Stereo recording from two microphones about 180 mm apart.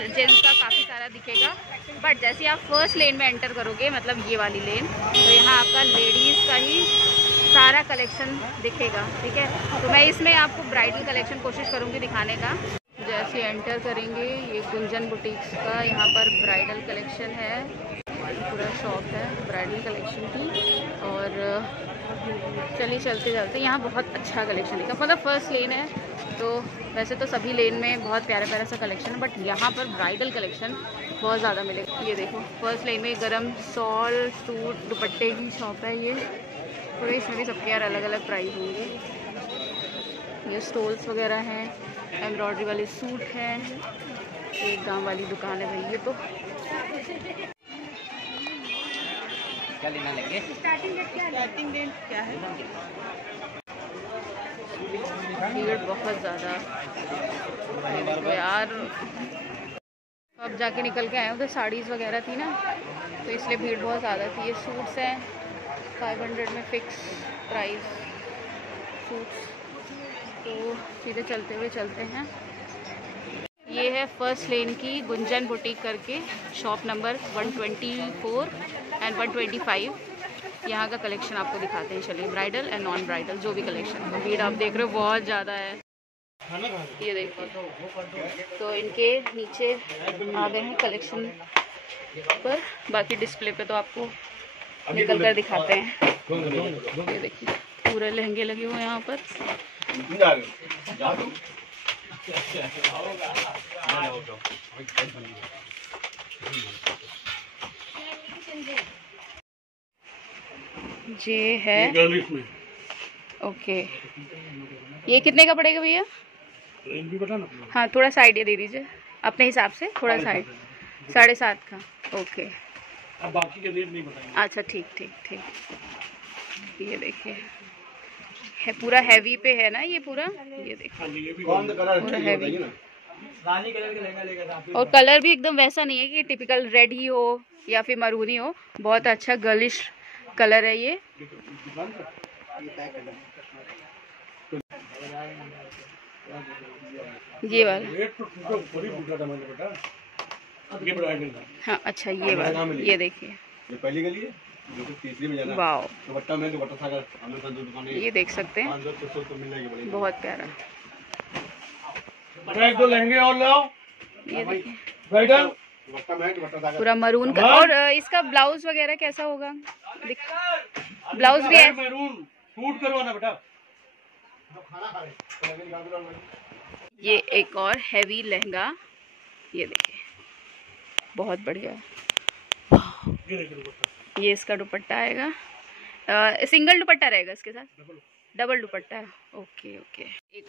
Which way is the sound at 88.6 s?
15° left (ahead or behind).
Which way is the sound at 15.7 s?
Centre (ahead or behind).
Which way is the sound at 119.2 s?
5° left (ahead or behind).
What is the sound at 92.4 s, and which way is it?
Speech, 5° left (ahead or behind).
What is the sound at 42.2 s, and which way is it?
Speech, 5° right (ahead or behind).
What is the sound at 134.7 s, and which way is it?
A woman's voice, 30° left (ahead or behind).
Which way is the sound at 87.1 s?
Centre (ahead or behind).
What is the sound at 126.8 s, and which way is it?
A woman's voice, 10° left (ahead or behind).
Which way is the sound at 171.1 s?
5° left (ahead or behind).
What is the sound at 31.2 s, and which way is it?
Speech, 15° left (ahead or behind).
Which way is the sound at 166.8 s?
20° left (ahead or behind).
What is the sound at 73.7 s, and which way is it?
Speech, centre (ahead or behind).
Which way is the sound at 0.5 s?
25° right (ahead or behind).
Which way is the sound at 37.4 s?
10° left (ahead or behind).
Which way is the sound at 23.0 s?
15° left (ahead or behind).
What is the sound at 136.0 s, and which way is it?
A woman's voice, 15° left (ahead or behind).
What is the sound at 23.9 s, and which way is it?
Speech, 10° left (ahead or behind).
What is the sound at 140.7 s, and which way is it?
A woman's voice, 20° left (ahead or behind).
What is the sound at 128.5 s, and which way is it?
A woman's voice, 15° left (ahead or behind).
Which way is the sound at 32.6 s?
5° right (ahead or behind).